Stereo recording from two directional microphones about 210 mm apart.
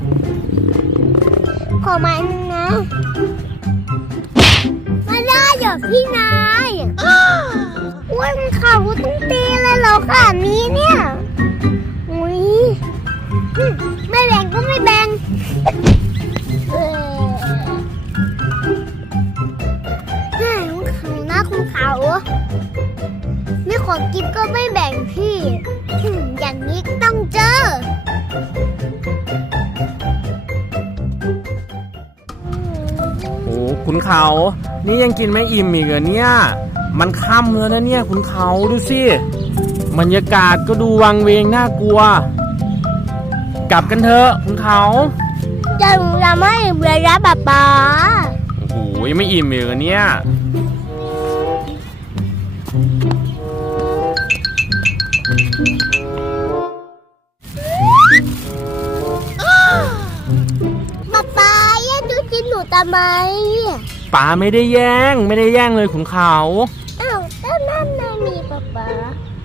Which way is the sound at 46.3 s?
5° left (ahead or behind).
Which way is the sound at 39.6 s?
Centre (ahead or behind).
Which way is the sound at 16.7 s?
15° left (ahead or behind).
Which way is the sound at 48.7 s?
5° left (ahead or behind).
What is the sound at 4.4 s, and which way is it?
Whack, centre (ahead or behind).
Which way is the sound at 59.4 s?
Centre (ahead or behind).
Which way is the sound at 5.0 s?
15° left (ahead or behind).